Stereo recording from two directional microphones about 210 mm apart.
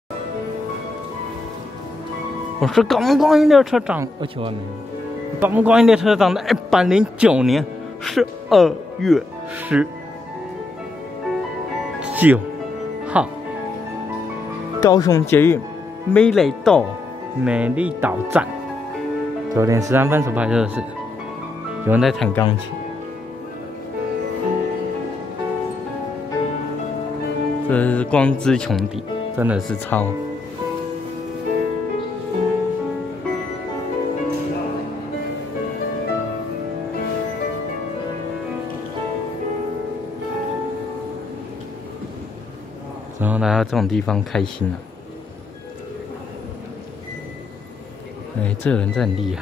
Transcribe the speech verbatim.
我是刚刚一辆车涨，而且完没有，刚刚一辆车涨到一百零九年十二月十九号，高雄捷运美丽岛美丽岛站，九点十三分所拍摄的是有人在弹钢琴。这是光之穹顶，真的是超。 然后来到这种地方开心了、啊，哎，这个人真的很厉害。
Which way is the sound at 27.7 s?
5° left (ahead or behind).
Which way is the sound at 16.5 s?
5° left (ahead or behind).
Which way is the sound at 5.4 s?
10° right (ahead or behind).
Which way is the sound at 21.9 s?
Centre (ahead or behind).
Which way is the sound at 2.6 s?
Centre (ahead or behind).